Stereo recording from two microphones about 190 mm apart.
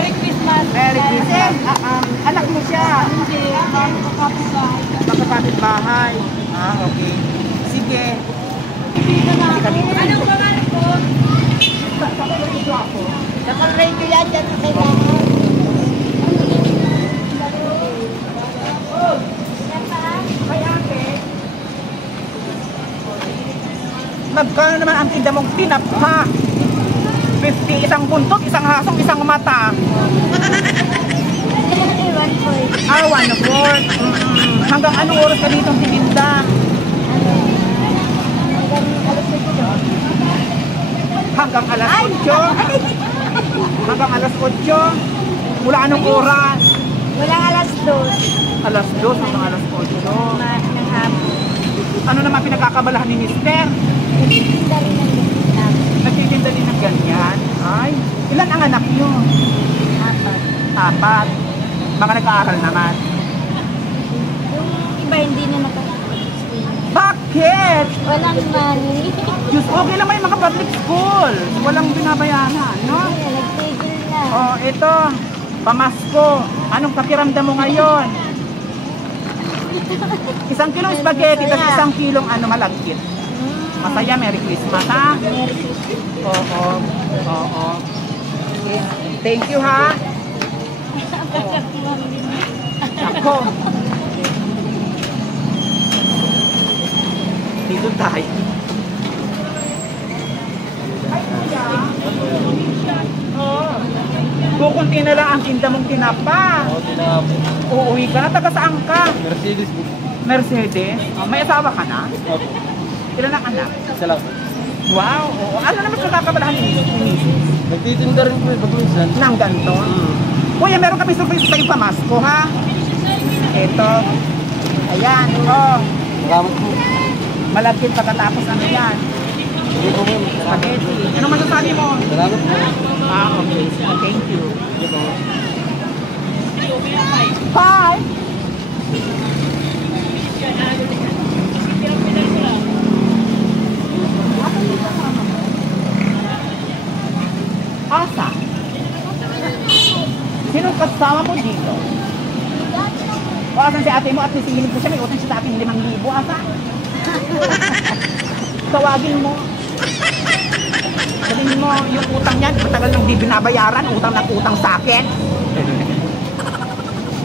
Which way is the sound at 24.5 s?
15° right (ahead or behind).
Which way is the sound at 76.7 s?
10° right (ahead or behind).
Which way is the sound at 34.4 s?
Centre (ahead or behind).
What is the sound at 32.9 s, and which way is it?
Speech, centre (ahead or behind).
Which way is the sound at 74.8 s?
15° right (ahead or behind).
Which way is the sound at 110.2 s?
10° right (ahead or behind).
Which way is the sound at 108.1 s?
10° right (ahead or behind).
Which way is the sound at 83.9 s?
10° right (ahead or behind).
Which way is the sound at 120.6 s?
10° right (ahead or behind).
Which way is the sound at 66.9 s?
10° right (ahead or behind).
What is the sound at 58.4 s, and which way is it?
Speech, 15° right (ahead or behind).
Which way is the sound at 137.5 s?
20° left (ahead or behind).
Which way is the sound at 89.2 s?
Centre (ahead or behind).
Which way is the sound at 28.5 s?
5° right (ahead or behind).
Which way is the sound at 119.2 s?
20° right (ahead or behind).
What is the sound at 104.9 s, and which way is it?
Speech, 5° right (ahead or behind).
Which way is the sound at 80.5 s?
10° right (ahead or behind).